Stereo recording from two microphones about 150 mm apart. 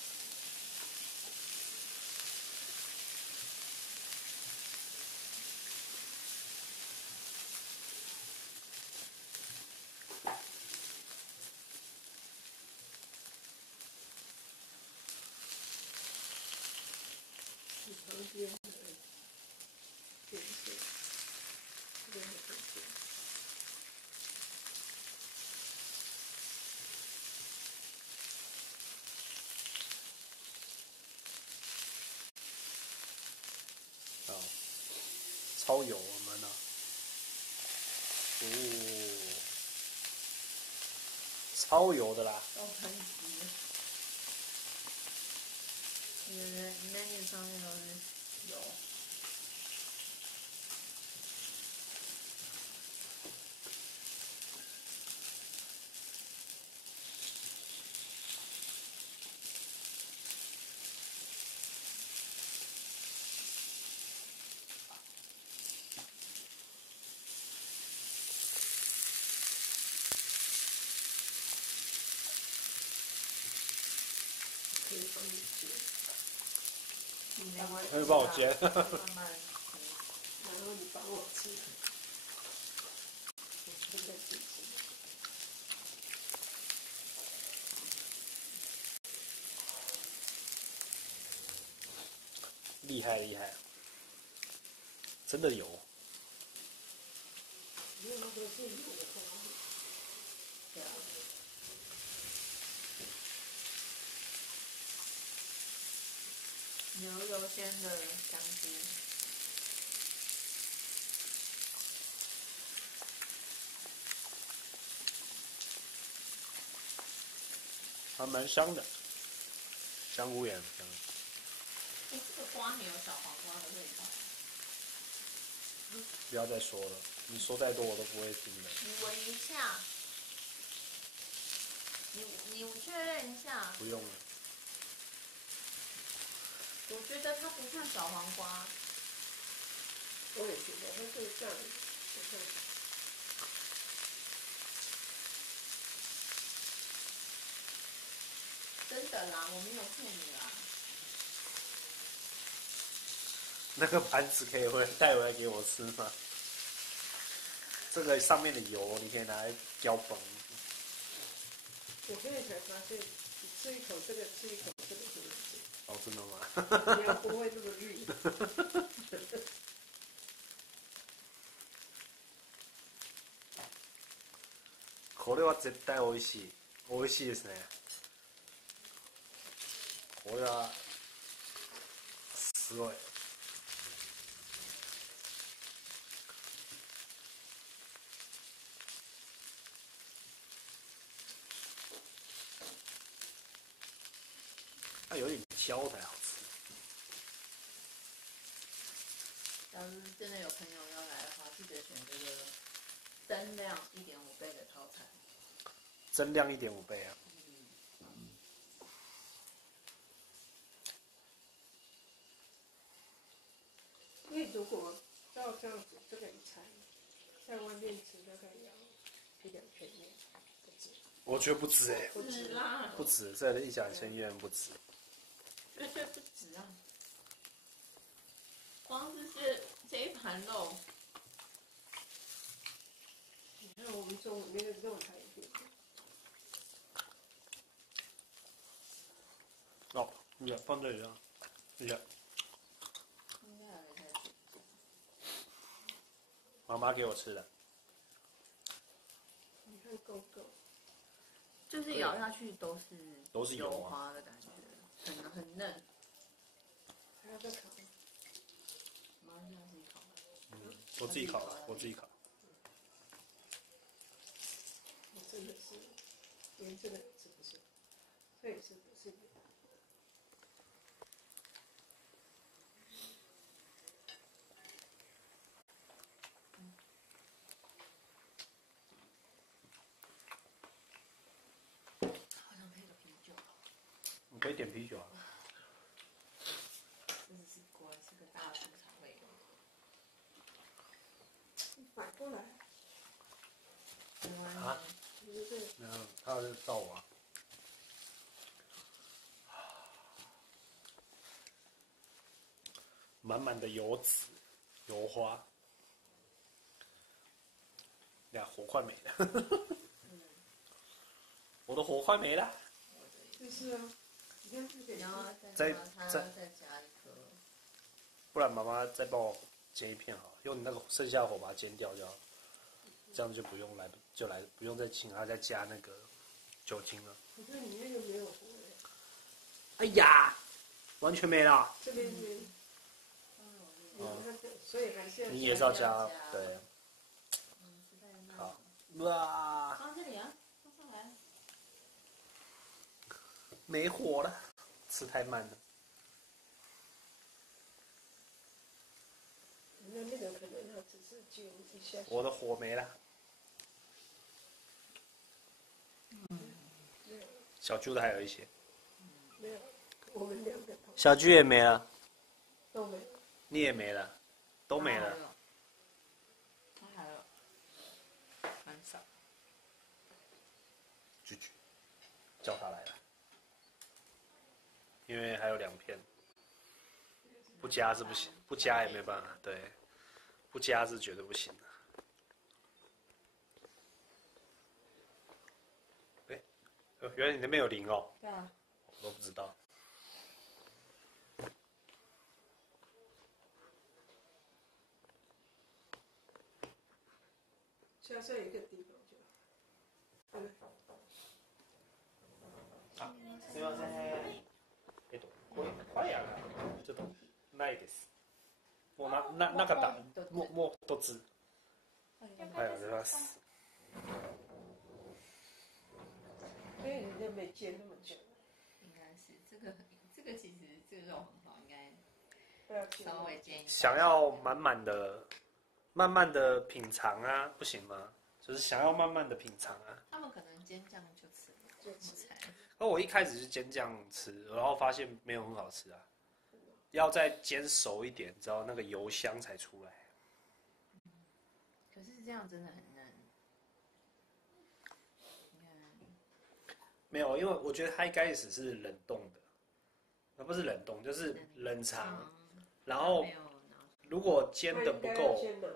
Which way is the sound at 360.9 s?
25° left (ahead or behind).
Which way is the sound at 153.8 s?
15° right (ahead or behind).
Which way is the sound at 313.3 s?
55° right (ahead or behind).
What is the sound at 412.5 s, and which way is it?
Speech, 20° right (ahead or behind).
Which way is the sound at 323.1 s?
30° right (ahead or behind).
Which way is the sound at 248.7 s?
35° right (ahead or behind).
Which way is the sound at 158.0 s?
25° right (ahead or behind).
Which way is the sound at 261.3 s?
55° right (ahead or behind).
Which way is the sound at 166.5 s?
20° right (ahead or behind).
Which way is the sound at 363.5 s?
5° right (ahead or behind).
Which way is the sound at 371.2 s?
25° right (ahead or behind).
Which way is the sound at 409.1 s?
40° right (ahead or behind).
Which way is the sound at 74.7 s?
Centre (ahead or behind).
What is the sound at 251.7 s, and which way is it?
A woman's voice, 10° left (ahead or behind).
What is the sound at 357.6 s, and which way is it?
Speech, centre (ahead or behind).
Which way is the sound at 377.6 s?
10° right (ahead or behind).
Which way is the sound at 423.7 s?
20° right (ahead or behind).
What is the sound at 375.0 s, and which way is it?
Speech, 5° right (ahead or behind).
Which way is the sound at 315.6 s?
20° right (ahead or behind).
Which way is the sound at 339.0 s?
30° right (ahead or behind).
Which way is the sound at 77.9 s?
45° right (ahead or behind).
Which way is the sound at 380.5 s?
5° left (ahead or behind).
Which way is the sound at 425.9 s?
25° right (ahead or behind).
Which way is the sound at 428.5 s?
50° right (ahead or behind).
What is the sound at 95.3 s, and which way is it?
Speech, 45° right (ahead or behind).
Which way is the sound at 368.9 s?
65° left (ahead or behind).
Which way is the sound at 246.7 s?
35° right (ahead or behind).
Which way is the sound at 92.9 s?
35° right (ahead or behind).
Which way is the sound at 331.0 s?
90° right.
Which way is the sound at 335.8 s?
30° right (ahead or behind).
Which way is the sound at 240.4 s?
65° right (ahead or behind).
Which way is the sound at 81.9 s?
15° right (ahead or behind).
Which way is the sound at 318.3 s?
20° right (ahead or behind).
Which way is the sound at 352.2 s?
15° right (ahead or behind).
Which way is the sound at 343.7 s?
25° right (ahead or behind).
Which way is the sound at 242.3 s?
40° right (ahead or behind).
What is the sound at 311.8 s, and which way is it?
Speech, 35° right (ahead or behind).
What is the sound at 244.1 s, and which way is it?
Bathtub, 30° right (ahead or behind).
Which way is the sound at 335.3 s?
35° right (ahead or behind).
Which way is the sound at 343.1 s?
10° right (ahead or behind).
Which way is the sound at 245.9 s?
50° right (ahead or behind).